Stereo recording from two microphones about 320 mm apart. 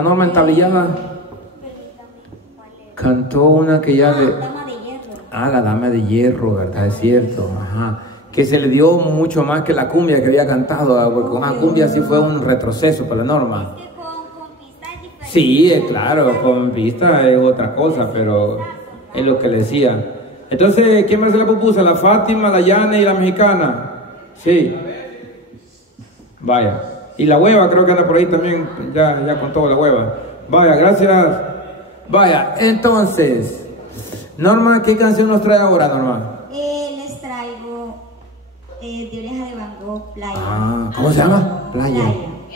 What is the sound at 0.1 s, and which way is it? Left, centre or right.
A man's voice, centre.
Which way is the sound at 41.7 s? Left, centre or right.
Centre.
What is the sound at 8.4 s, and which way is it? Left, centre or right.
A man's voice, centre.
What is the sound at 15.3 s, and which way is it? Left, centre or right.
A man's voice, centre.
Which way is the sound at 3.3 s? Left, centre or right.
Centre.